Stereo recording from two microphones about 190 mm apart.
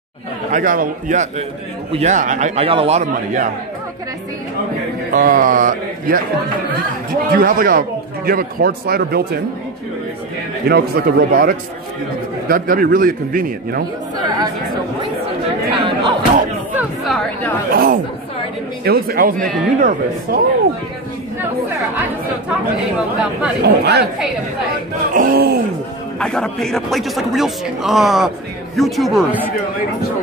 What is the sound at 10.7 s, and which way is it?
A man's voice, 55° right (ahead or behind).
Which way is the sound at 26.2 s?
5° left (ahead or behind).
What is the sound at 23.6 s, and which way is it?
Speech, 60° right (ahead or behind).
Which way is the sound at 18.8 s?
55° right (ahead or behind).